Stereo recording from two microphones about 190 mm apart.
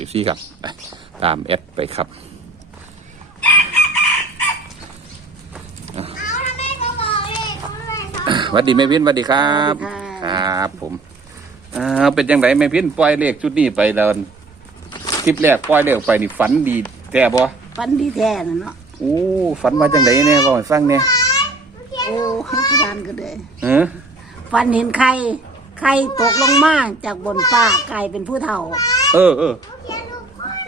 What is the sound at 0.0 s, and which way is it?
Speech, 30° right (ahead or behind).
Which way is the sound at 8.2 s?
25° right (ahead or behind).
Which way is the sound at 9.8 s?
5° right (ahead or behind).